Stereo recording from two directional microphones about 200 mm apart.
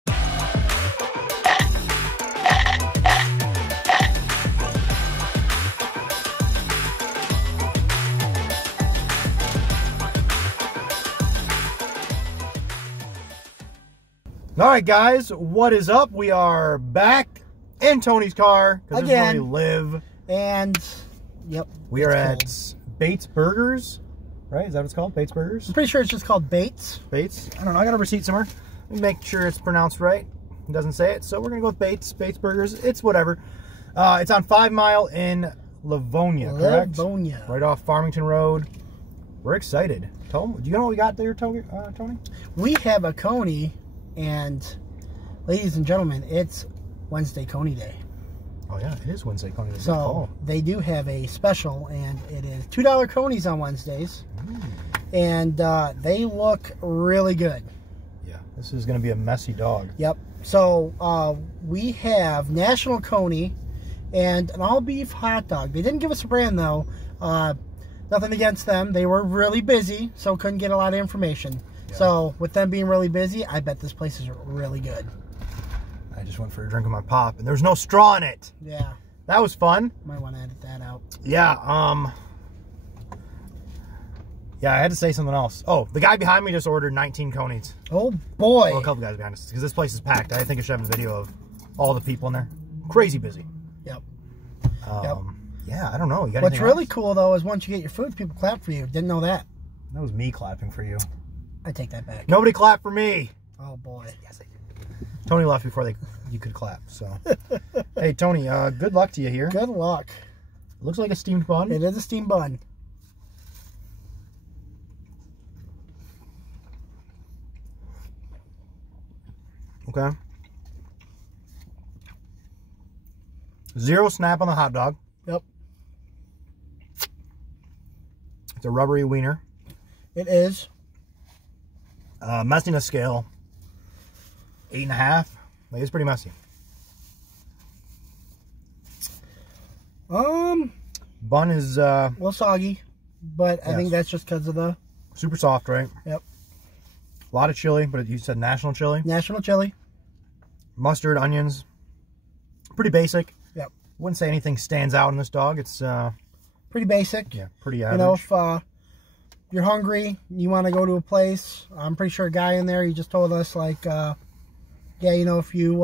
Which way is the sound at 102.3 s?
15° right (ahead or behind).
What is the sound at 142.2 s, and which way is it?
Speech, 20° left (ahead or behind).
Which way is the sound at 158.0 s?
20° left (ahead or behind).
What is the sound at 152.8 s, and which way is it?
Speech, 15° right (ahead or behind).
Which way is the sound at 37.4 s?
15° right (ahead or behind).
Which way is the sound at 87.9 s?
20° left (ahead or behind).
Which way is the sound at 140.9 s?
15° right (ahead or behind).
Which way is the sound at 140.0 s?
15° left (ahead or behind).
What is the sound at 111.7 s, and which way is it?
Speech, 15° left (ahead or behind).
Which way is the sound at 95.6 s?
15° right (ahead or behind).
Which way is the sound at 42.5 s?
15° left (ahead or behind).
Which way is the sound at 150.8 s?
20° right (ahead or behind).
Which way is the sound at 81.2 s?
15° right (ahead or behind).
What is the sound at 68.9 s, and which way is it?
Speech, 15° left (ahead or behind).